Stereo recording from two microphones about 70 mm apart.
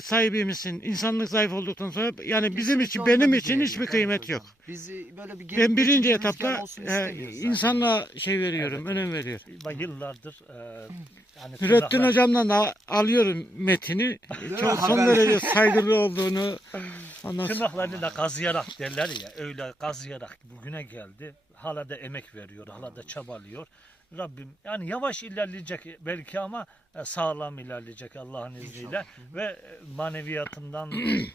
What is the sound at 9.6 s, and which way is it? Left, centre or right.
Speech, left.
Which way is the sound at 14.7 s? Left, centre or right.
Right.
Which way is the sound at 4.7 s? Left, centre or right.
Right.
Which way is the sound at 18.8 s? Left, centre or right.
Centre.